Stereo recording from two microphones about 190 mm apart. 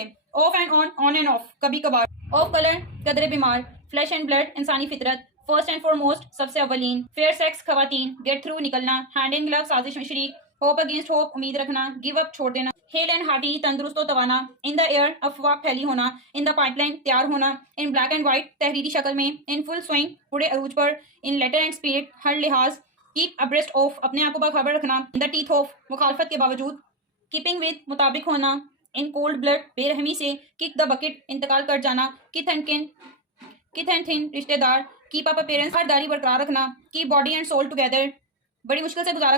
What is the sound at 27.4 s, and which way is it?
A woman's voice, 35° right (ahead or behind).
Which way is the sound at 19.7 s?
45° right (ahead or behind).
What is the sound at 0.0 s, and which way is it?
Speech, 50° right (ahead or behind).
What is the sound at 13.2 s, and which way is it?
Speech, 35° right (ahead or behind).